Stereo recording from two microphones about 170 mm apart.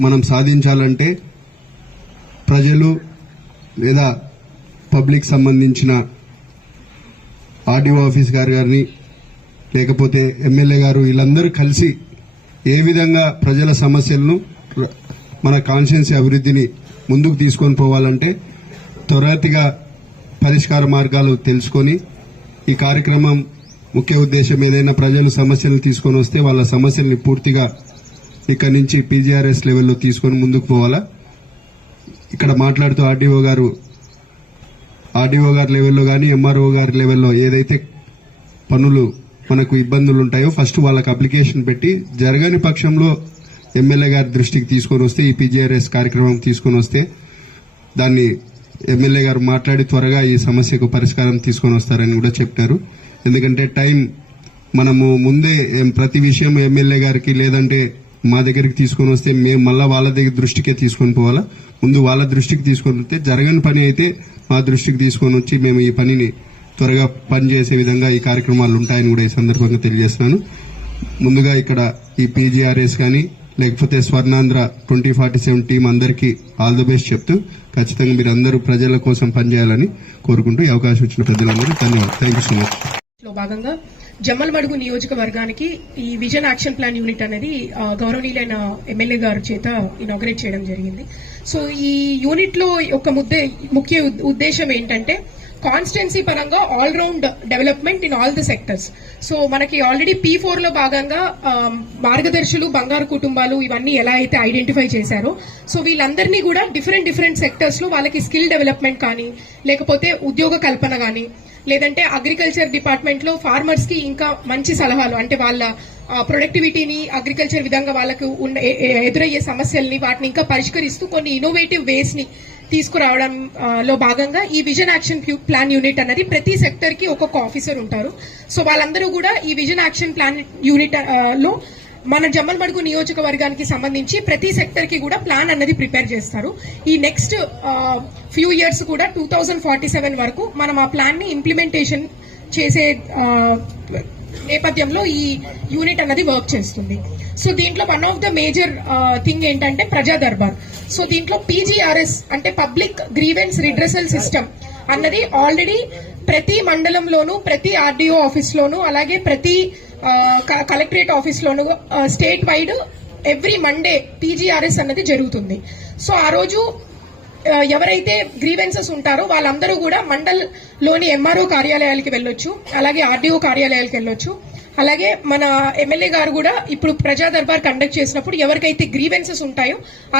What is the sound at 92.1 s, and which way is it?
A woman's voice, 70° right (ahead or behind).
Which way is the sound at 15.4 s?
55° right (ahead or behind).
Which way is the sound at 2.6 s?
55° right (ahead or behind).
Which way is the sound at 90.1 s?
65° right (ahead or behind).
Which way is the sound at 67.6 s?
55° right (ahead or behind).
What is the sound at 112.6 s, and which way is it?
A woman's voice, 65° right (ahead or behind).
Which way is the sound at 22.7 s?
55° right (ahead or behind).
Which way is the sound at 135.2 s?
65° right (ahead or behind).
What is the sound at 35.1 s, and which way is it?
A man's voice, 55° right (ahead or behind).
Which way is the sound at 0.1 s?
60° right (ahead or behind).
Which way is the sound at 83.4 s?
65° right (ahead or behind).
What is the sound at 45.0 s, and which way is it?
A man's voice, 55° right (ahead or behind).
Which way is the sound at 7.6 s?
55° right (ahead or behind).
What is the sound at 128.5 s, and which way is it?
A woman's voice, 65° right (ahead or behind).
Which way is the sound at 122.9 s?
65° right (ahead or behind).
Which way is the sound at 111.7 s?
65° right (ahead or behind).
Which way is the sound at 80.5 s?
55° right (ahead or behind).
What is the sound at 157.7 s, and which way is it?
A woman's voice, 70° right (ahead or behind).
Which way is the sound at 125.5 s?
65° right (ahead or behind).